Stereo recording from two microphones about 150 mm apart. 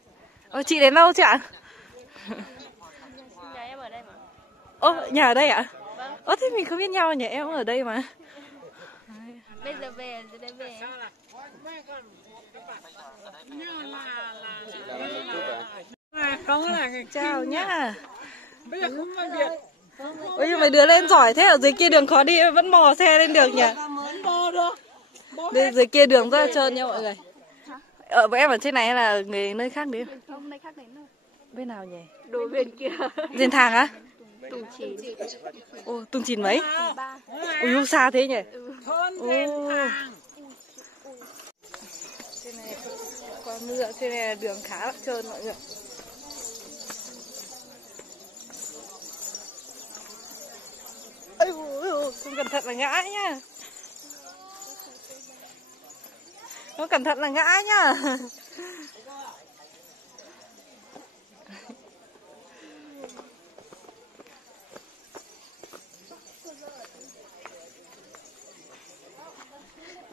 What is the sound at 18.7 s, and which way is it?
Speech, 90° left.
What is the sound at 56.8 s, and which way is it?
Speech, 10° left (ahead or behind).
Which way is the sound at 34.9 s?
65° right (ahead or behind).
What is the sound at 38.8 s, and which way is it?
Speech, 90° left.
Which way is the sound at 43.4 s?
10° left (ahead or behind).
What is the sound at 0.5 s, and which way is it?
Speech, centre (ahead or behind).